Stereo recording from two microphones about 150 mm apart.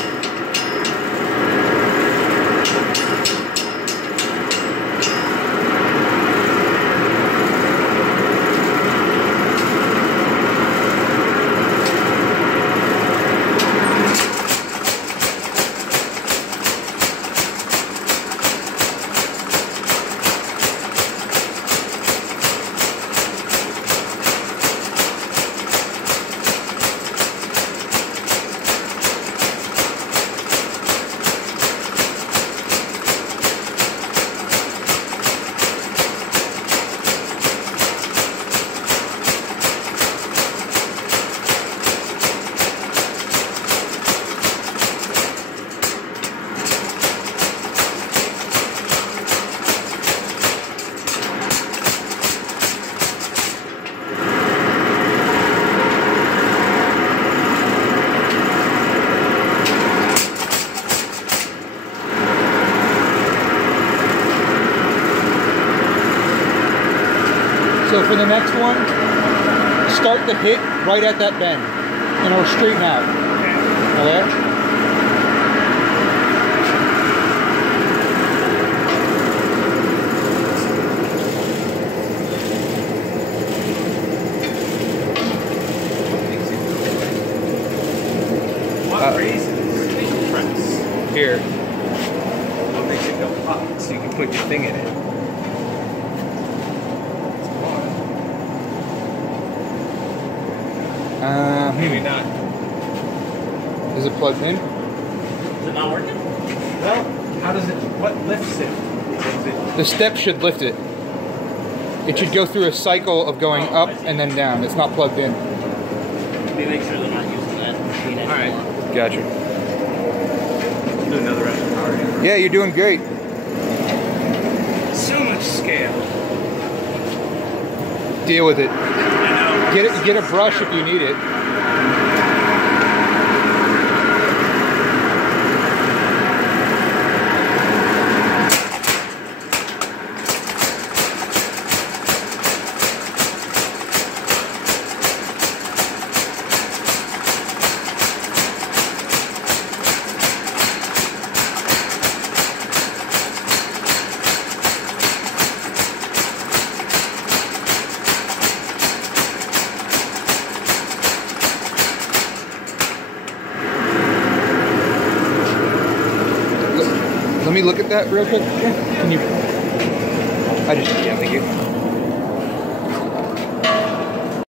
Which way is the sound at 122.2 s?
20° right (ahead or behind).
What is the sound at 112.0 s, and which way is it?
Speech, 35° right (ahead or behind).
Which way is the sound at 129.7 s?
30° right (ahead or behind).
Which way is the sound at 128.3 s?
25° right (ahead or behind).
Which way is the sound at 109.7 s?
35° right (ahead or behind).